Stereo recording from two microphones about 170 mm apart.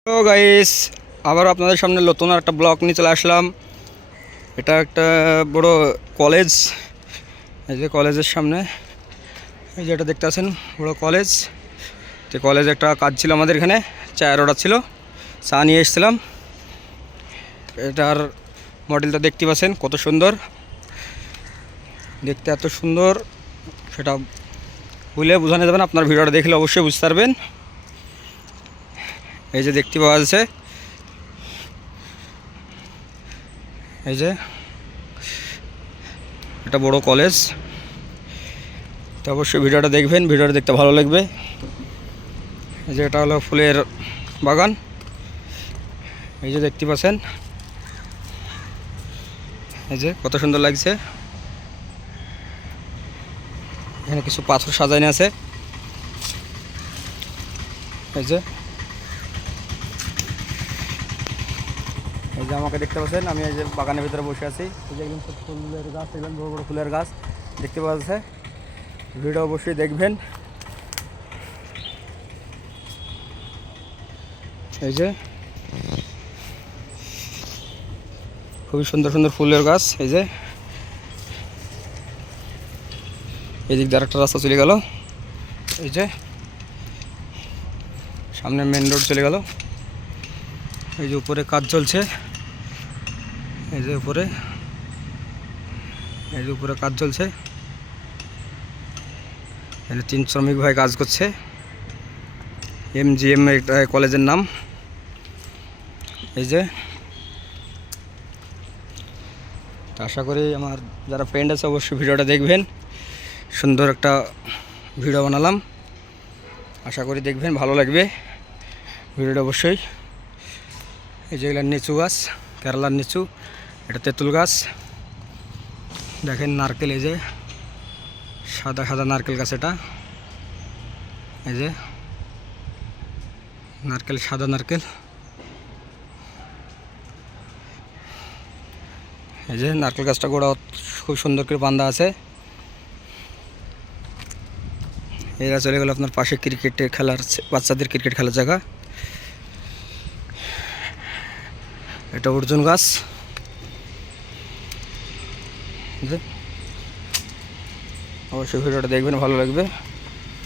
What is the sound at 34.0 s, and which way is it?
Speech, 15° right (ahead or behind).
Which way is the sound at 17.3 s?
Centre (ahead or behind).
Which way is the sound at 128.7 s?
Centre (ahead or behind).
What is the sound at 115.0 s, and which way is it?
Speech, centre (ahead or behind).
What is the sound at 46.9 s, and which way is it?
Speech, 5° right (ahead or behind).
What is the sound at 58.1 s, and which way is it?
Speech, 25° right (ahead or behind).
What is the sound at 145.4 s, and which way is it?
Speech, 15° right (ahead or behind).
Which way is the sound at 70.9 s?
15° left (ahead or behind).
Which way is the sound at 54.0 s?
25° right (ahead or behind).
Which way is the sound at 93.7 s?
5° left (ahead or behind).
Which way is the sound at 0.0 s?
10° right (ahead or behind).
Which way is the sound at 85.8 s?
5° right (ahead or behind).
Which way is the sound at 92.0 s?
10° left (ahead or behind).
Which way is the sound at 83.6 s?
60° right (ahead or behind).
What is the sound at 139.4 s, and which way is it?
Speech, 15° right (ahead or behind).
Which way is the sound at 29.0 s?
10° right (ahead or behind).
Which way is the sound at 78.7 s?
5° left (ahead or behind).